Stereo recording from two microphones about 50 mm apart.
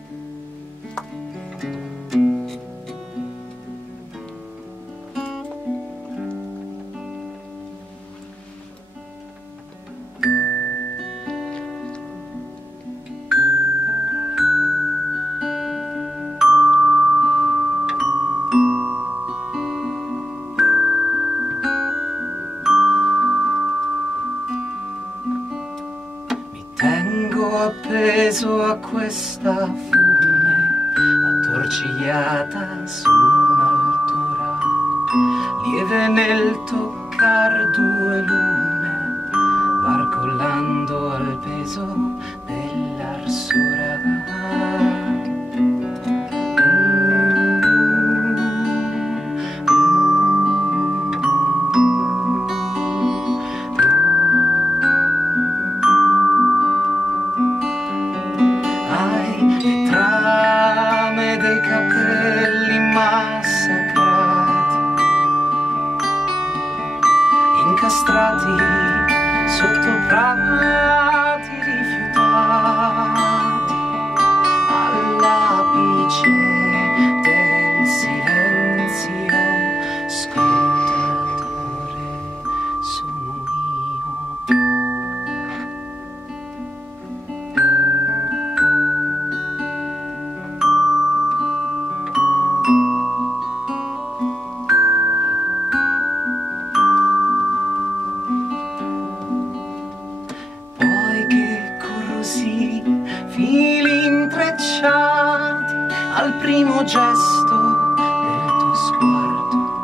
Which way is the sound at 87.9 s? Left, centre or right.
Centre.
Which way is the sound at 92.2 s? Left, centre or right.
Centre.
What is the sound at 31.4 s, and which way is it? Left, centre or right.
Speech, centre.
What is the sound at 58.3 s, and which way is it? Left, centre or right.
Music, centre.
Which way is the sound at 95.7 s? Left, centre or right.
Centre.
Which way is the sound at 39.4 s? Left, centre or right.
Centre.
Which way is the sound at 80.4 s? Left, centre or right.
Centre.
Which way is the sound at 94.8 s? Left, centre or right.
Right.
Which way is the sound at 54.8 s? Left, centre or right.
Centre.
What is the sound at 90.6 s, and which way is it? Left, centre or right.
Music, centre.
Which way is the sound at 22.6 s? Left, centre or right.
Centre.